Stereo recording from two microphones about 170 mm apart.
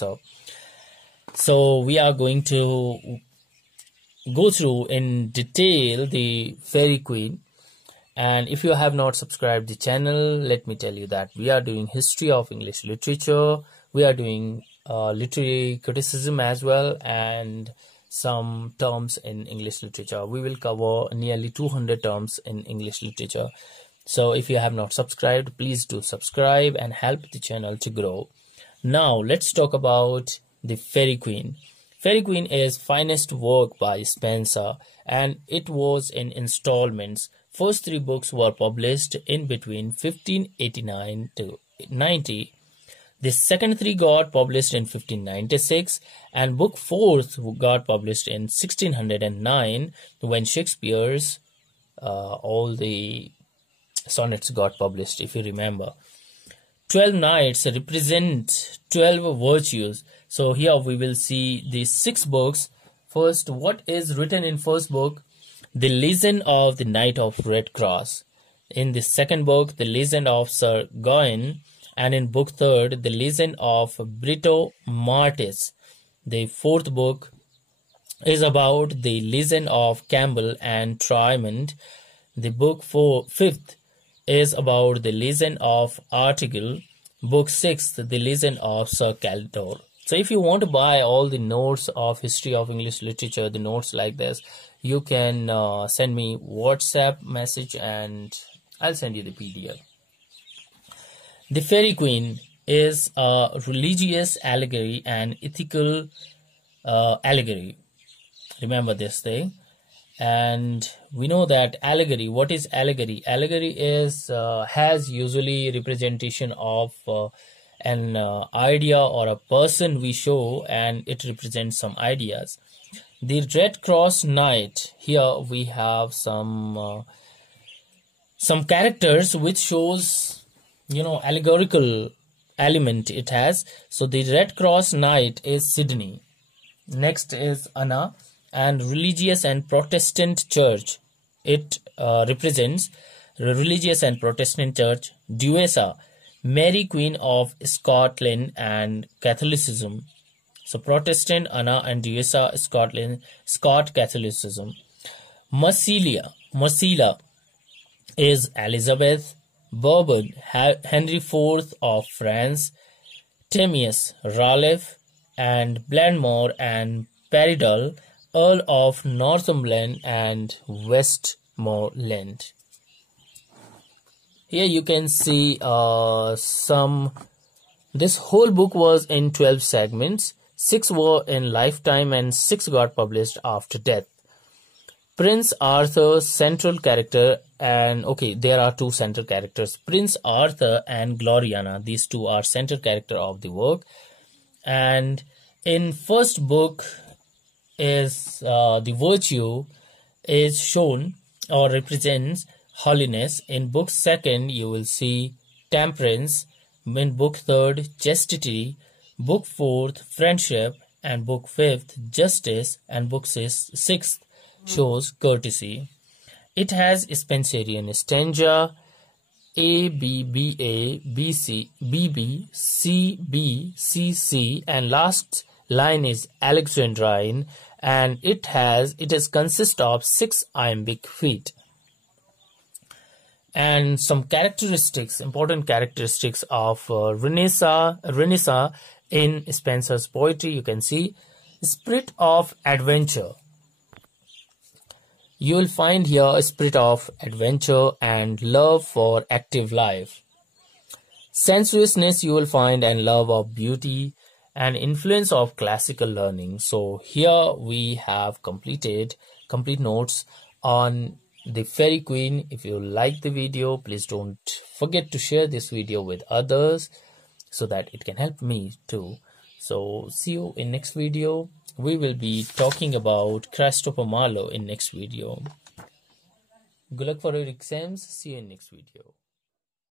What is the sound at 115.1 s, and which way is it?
Speech, 30° left (ahead or behind).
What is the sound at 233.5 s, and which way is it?
Speech, 35° left (ahead or behind).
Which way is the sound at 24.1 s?
30° left (ahead or behind).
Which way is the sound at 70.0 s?
40° left (ahead or behind).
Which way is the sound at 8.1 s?
35° left (ahead or behind).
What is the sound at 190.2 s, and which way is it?
Speech, 40° left (ahead or behind).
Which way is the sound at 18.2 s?
15° left (ahead or behind).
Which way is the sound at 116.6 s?
35° left (ahead or behind).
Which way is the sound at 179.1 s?
15° left (ahead or behind).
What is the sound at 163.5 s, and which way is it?
Speech, 40° left (ahead or behind).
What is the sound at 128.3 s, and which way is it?
Speech, 40° left (ahead or behind).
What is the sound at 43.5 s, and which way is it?
Speech, 40° left (ahead or behind).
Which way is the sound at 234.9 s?
20° left (ahead or behind).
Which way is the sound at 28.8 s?
45° left (ahead or behind).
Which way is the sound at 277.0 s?
30° left (ahead or behind).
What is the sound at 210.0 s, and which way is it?
Speech, 40° left (ahead or behind).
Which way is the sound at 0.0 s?
35° left (ahead or behind).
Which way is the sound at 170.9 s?
20° left (ahead or behind).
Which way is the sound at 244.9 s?
25° left (ahead or behind).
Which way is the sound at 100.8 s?
30° left (ahead or behind).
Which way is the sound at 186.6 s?
15° left (ahead or behind).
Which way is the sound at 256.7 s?
30° left (ahead or behind).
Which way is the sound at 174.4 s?
35° left (ahead or behind).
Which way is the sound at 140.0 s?
40° left (ahead or behind).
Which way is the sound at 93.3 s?
25° left (ahead or behind).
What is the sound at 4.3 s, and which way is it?
Speech, 40° left (ahead or behind).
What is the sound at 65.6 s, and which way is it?
Speech, 45° left (ahead or behind).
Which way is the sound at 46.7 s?
35° left (ahead or behind).